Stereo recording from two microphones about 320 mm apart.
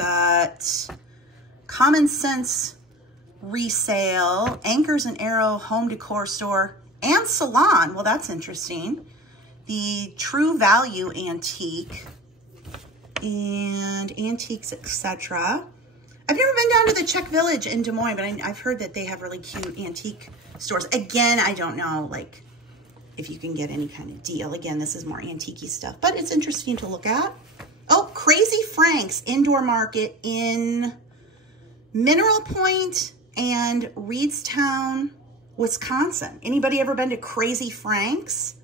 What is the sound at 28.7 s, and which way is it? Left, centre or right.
A woman's voice, centre.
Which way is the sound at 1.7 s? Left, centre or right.
Centre.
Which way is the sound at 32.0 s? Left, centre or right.
Centre.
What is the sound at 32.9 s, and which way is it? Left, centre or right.
Speech, centre.